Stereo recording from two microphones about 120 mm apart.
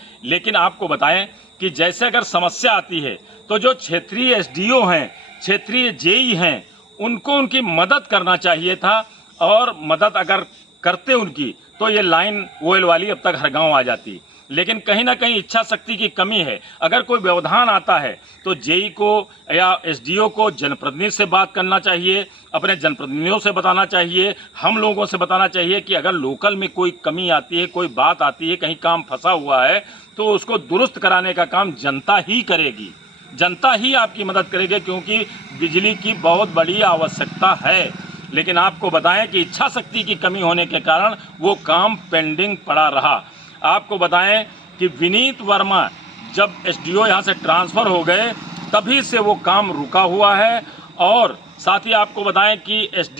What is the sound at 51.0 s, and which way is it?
A man's voice, 45° left (ahead or behind).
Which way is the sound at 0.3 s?
50° left (ahead or behind).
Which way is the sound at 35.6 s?
45° left (ahead or behind).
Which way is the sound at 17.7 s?
35° left (ahead or behind).